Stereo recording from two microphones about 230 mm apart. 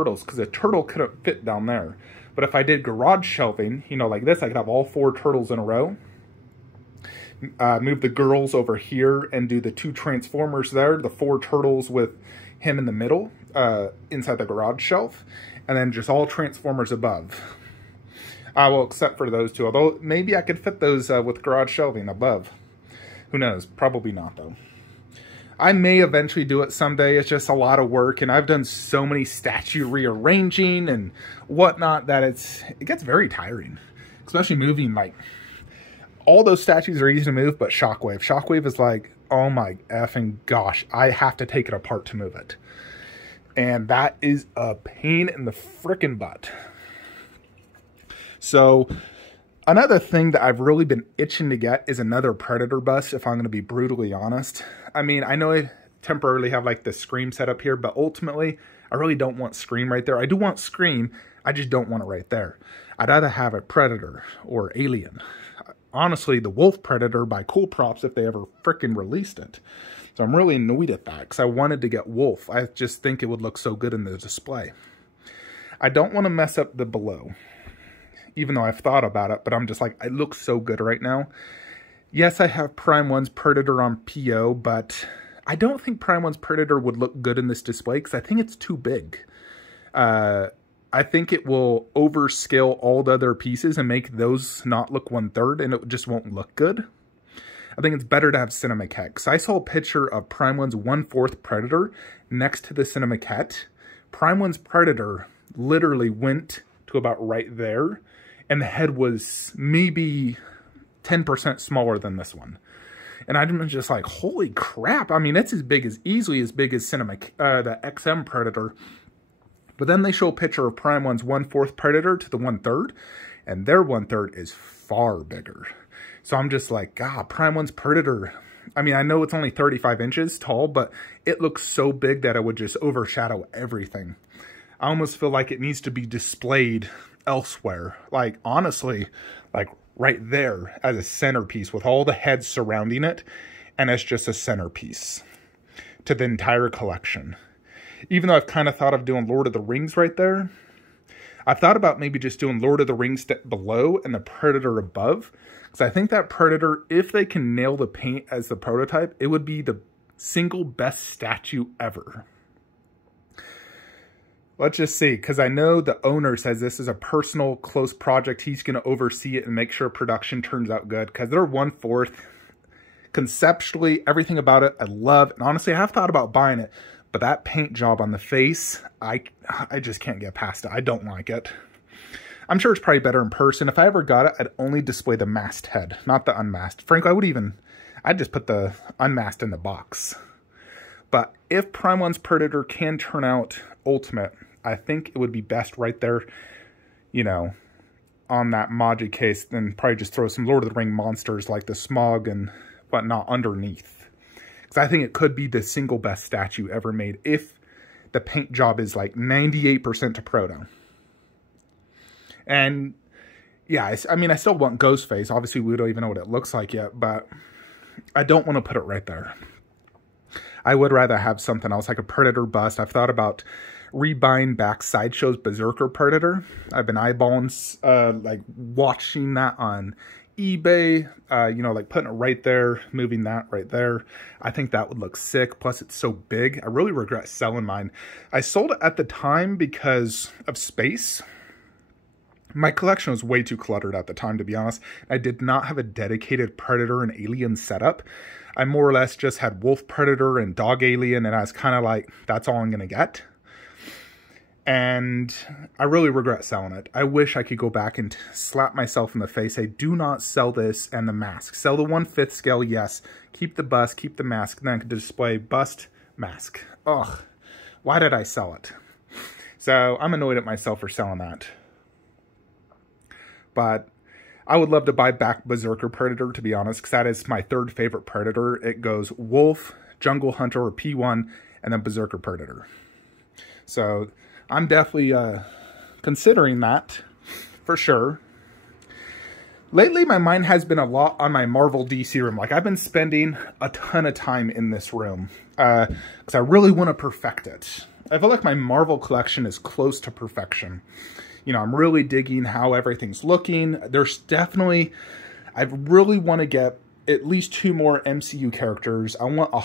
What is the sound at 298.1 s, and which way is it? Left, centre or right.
Speech, left.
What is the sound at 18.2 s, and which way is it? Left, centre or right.
Speech, centre.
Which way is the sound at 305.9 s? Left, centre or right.
Left.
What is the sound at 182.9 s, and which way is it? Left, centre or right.
Speech, centre.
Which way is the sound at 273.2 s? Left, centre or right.
Centre.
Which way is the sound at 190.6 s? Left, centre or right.
Centre.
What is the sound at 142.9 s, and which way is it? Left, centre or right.
Speech, centre.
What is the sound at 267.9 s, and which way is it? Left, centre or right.
A man's voice, centre.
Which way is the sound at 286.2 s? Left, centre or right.
Left.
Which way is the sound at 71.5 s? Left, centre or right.
Centre.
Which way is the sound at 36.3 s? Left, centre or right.
Left.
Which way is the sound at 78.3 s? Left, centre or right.
Centre.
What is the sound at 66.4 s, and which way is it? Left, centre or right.
Speech, centre.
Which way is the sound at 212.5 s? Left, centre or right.
Centre.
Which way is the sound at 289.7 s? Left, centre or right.
Centre.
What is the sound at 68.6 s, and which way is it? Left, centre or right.
Speech, centre.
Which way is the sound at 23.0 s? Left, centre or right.
Centre.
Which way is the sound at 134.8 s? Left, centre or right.
Centre.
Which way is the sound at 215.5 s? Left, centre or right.
Centre.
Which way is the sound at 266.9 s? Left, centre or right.
Left.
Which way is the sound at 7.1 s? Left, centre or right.
Centre.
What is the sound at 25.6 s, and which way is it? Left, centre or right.
Speech, centre.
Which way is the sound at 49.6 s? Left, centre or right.
Centre.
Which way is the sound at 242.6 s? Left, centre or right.
Centre.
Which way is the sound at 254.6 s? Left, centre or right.
Centre.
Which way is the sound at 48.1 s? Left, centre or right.
Left.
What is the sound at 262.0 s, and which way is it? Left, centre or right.
A man's voice, centre.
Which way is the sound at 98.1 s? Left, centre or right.
Centre.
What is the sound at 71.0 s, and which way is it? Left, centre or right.
Speech, left.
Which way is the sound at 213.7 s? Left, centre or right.
Centre.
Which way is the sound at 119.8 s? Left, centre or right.
Left.